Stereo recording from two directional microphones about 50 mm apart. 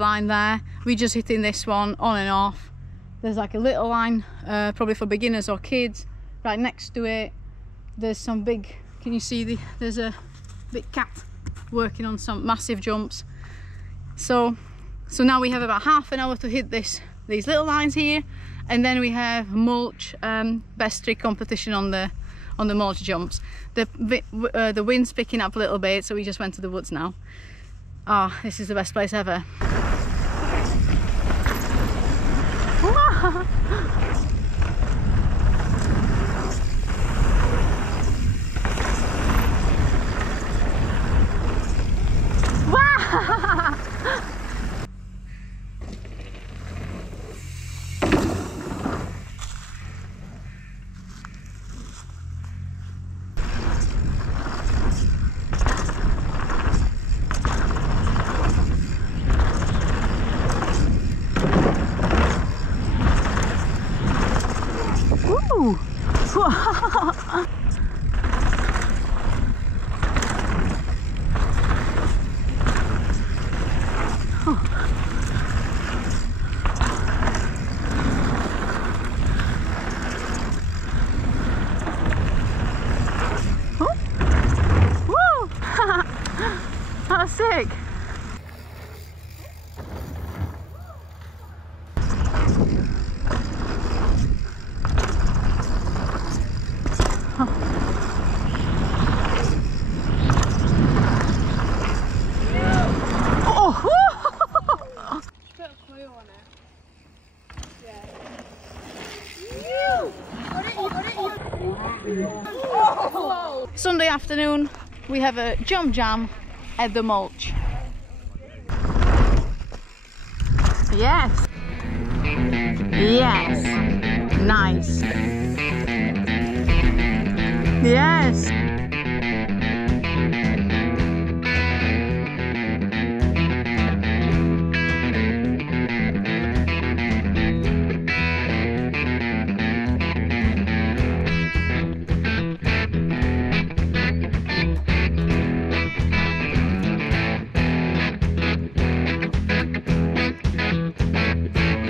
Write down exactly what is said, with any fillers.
line there. We're just hitting this one on and off. There's like a little line, uh, probably for beginners or kids. Right next to it, there's some big, can you see the, there's a big cat working on some massive jumps. So, so now we have about half an hour to hit this, these little lines here, and then we have mulch, um, best trick competition on the on the mulch jumps. The uh, the wind's picking up a little bit, so we just went to the woods now. Ah, oh, this is the best place ever. Sick. Oh. Put a clue on it. Yeah. Oh. Sunday afternoon, we have a jump jam at the mulch. Yes. Yes. Nice. Yes.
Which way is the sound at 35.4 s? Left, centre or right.
Left.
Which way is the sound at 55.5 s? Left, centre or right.
Centre.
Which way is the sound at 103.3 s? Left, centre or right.
Left.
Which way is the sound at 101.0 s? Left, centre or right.
Centre.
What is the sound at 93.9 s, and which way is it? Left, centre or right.
Vehicle, centre.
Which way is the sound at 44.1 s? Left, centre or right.
Centre.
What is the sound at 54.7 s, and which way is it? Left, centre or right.
Vehicle, centre.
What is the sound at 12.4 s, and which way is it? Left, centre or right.
Speech, centre.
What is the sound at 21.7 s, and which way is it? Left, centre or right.
Speech, centre.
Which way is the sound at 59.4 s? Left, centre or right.
Right.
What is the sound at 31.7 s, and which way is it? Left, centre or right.
Vehicle, centre.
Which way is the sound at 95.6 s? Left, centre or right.
Left.